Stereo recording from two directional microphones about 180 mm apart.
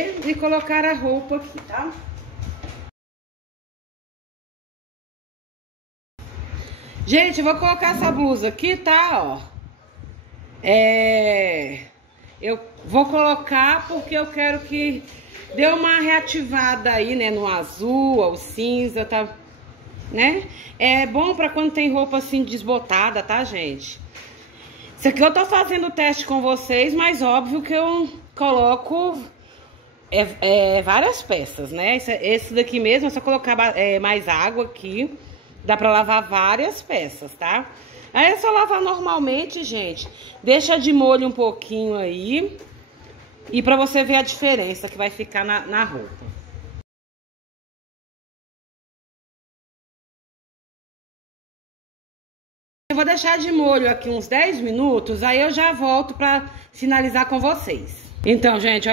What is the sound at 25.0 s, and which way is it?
A woman's voice, 45° right (ahead or behind).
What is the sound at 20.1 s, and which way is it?
A woman's voice, 45° right (ahead or behind).